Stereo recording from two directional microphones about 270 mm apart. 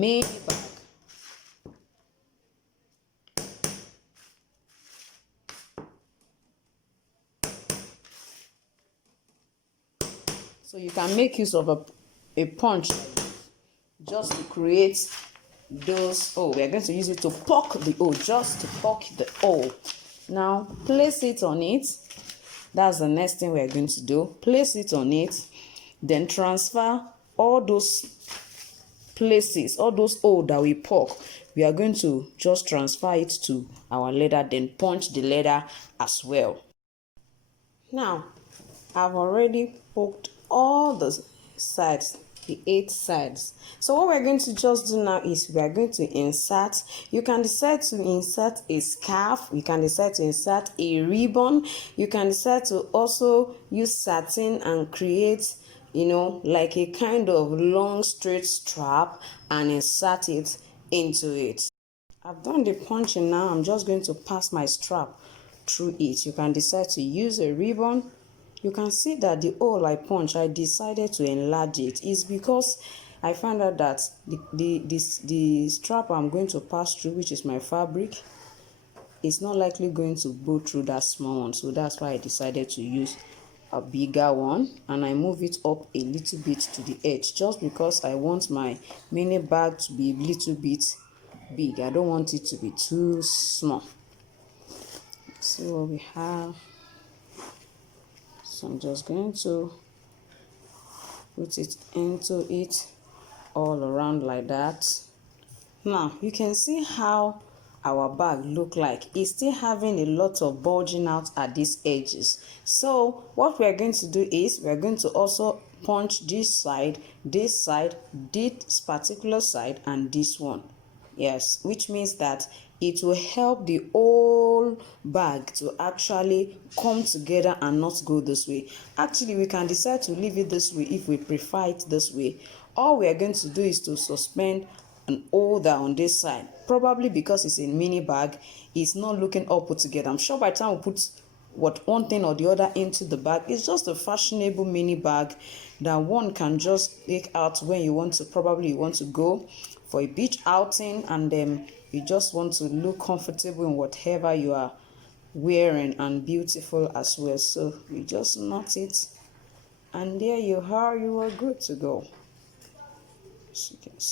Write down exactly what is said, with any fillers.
मेबाग So you can make use of a, a punch just to create those. Oh, we are going to use it to poke the O, just to poke the O. Now place it on it. That's the next thing we are going to do. Place it on it, then transfer all those places, all those O that we poke. We are going to just transfer it to our leather, then punch the leather as well. Now I've already poked all the sides, the eight sides. So what we're going to just do now is we are going to insert. You can decide to insert a scarf, you can decide to insert a ribbon, you can decide to also use satin and create, you know, like a kind of long straight strap and insert it into it. I've done the punching. Now I'm just going to pass my strap through it. You can decide to use a ribbon. You can see that the hole I punch, I decided to enlarge it. It's because I found out that the, the, this, the strap I'm going to pass through, which is my fabric, is not likely going to go through that small one. So that's why I decided to use a bigger one, and I move it up a little bit to the edge, just because I want my mini bag to be a little bit big. I don't want it to be too small. See what we have. So I'm just going to put it into it all around like that. Now you can see how our bag look like. It's still having a lot of bulging out at these edges. So what we are going to do is we are going to also punch this side, this side, this particular side, and this one. Yes, which means that it will help the whole bag to actually come together and not go this way. Actually, we can decide to leave it this way if we prefer it this way. All we are going to do is to suspend an holder on this side. Probably because it's a mini bag, it's not looking all put together. I'm sure by the time we put what one thing or the other into the bag, it's just a fashionable mini bag that one can just take out when you want to, probably you want to go for a beach outing, and then you just want to look comfortable in whatever you are wearing and beautiful as well. So you just knot it, and there you are, you are good to go. So you can see.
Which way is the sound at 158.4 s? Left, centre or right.
Left.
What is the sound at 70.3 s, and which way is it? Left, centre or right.
Speech, left.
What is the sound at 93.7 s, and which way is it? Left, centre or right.
Speech, centre.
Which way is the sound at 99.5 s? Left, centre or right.
Centre.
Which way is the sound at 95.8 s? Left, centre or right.
Left.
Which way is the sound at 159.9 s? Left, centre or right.
Left.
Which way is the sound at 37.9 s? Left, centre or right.
Centre.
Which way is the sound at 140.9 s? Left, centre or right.
Left.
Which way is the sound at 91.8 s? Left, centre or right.
Left.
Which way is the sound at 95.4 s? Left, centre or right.
Centre.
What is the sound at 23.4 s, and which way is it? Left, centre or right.
Speech, left.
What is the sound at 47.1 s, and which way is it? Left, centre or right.
Speech, centre.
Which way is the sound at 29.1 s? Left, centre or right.
Centre.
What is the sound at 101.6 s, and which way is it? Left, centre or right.
Speech, centre.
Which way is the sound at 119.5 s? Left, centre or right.
Left.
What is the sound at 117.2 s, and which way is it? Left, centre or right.
Speech, left.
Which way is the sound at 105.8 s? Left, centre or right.
Left.